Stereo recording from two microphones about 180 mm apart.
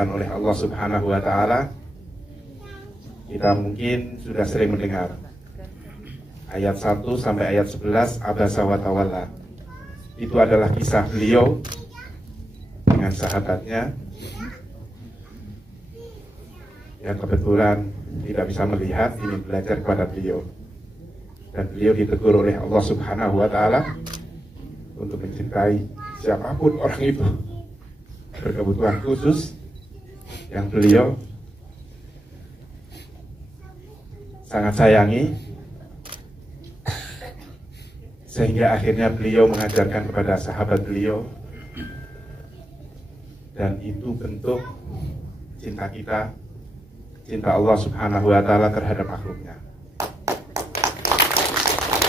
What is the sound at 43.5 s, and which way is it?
A man's voice, 5° left (ahead or behind).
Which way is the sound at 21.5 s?
Centre (ahead or behind).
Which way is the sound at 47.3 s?
5° left (ahead or behind).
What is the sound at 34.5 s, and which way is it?
A man's voice, 5° left (ahead or behind).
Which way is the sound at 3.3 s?
5° left (ahead or behind).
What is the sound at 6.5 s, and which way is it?
Speech, 5° left (ahead or behind).